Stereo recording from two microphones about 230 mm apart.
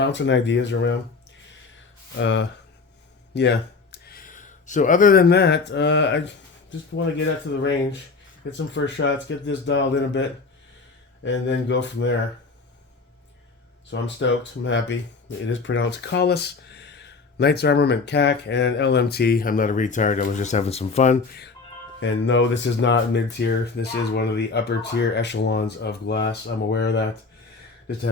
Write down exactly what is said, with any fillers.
bouncing ideas around. Uh, yeah. So other than that, uh, I just want to get out to the range, get some first shots, get this dialed in a bit, and then go from there. So I'm stoked. I'm happy. It is pronounced Collis, Knight's Armament, C A C, and L M T. I'm not a retard. I was just having some fun. And no, this is not mid-tier. This is one of the upper tier echelons of glass. I'm aware of that. Just to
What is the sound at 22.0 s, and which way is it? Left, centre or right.
Speech, left.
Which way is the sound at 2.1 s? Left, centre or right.
Left.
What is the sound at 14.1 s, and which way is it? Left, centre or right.
Speech, left.